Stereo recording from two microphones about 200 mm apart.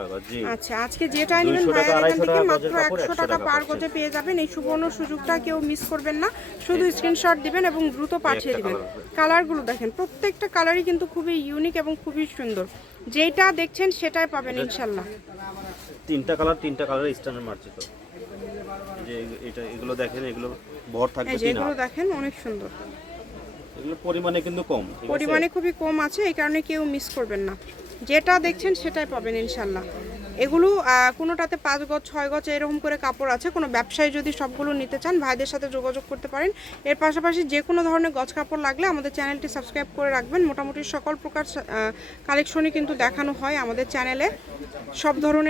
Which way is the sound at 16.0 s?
15° right (ahead or behind).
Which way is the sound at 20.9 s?
15° right (ahead or behind).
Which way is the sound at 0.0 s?
10° left (ahead or behind).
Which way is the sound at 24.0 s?
25° right (ahead or behind).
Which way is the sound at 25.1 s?
Centre (ahead or behind).